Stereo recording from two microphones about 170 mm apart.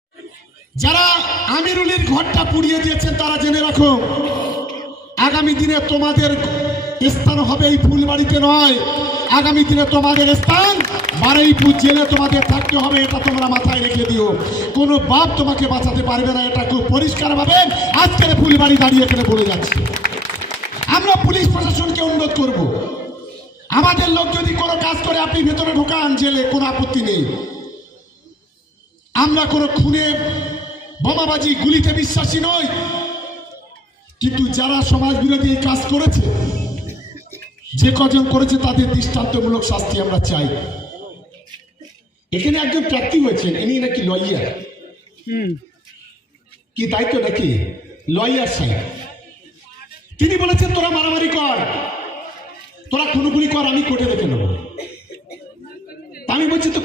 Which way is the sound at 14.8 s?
20° left (ahead or behind).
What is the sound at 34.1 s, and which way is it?
A man's voice, 25° left (ahead or behind).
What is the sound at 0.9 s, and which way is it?
A man's voice, 20° left (ahead or behind).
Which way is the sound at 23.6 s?
20° left (ahead or behind).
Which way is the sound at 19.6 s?
55° left (ahead or behind).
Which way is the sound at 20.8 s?
20° left (ahead or behind).